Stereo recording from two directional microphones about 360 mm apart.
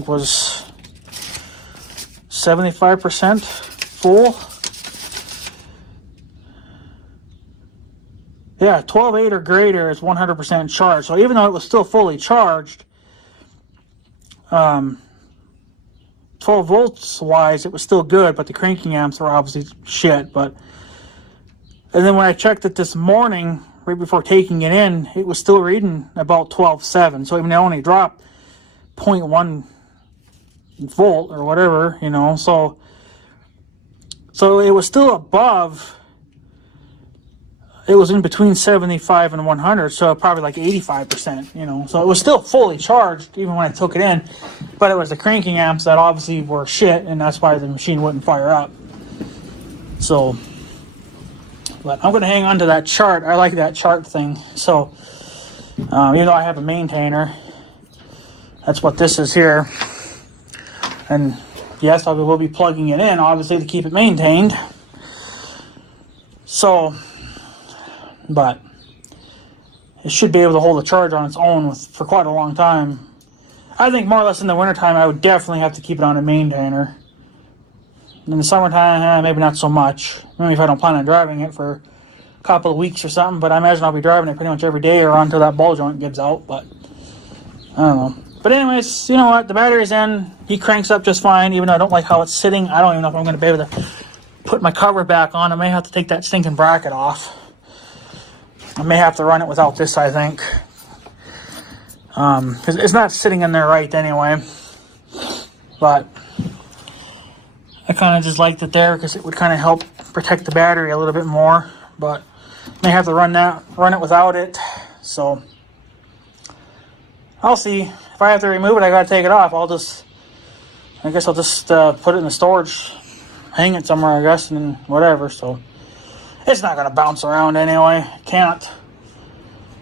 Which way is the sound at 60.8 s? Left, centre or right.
Centre.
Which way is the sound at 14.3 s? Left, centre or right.
Centre.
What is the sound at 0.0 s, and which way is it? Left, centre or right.
Speech, centre.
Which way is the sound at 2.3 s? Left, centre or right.
Centre.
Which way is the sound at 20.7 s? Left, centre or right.
Centre.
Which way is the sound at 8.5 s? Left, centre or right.
Centre.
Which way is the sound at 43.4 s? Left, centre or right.
Centre.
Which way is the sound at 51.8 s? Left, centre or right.
Centre.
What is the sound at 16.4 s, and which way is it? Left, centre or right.
Speech, centre.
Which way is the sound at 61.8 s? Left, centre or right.
Centre.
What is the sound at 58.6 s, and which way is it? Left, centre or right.
Speech, centre.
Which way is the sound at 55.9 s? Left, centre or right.
Centre.